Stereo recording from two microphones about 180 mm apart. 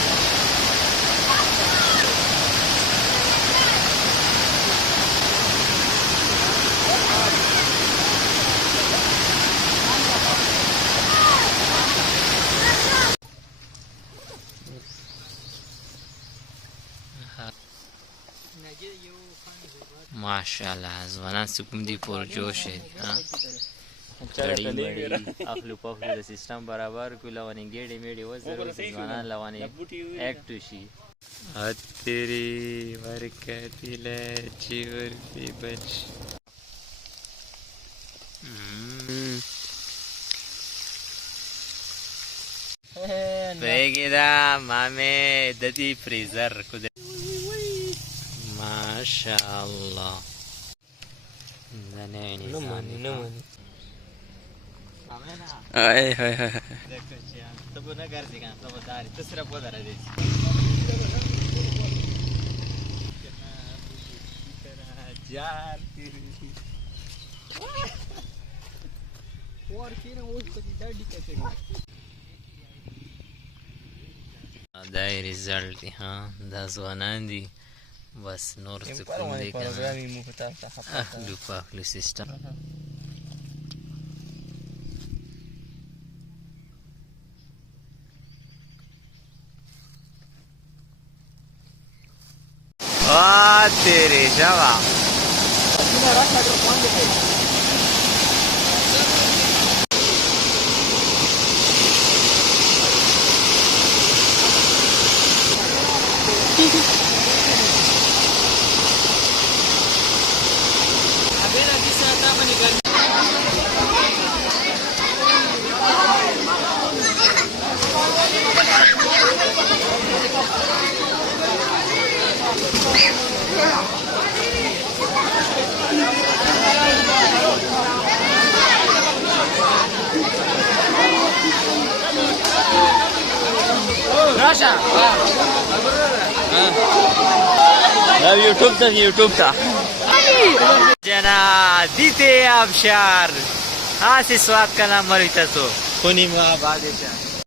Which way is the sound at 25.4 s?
Centre (ahead or behind).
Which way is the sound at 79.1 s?
70° right (ahead or behind).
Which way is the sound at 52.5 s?
20° right (ahead or behind).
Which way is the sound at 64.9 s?
Centre (ahead or behind).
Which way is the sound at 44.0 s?
5° left (ahead or behind).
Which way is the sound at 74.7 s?
Centre (ahead or behind).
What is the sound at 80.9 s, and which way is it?
Speech, 5° right (ahead or behind).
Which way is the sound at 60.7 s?
45° left (ahead or behind).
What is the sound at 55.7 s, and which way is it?
Speech, 10° right (ahead or behind).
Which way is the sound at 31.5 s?
10° left (ahead or behind).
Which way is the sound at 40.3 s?
5° right (ahead or behind).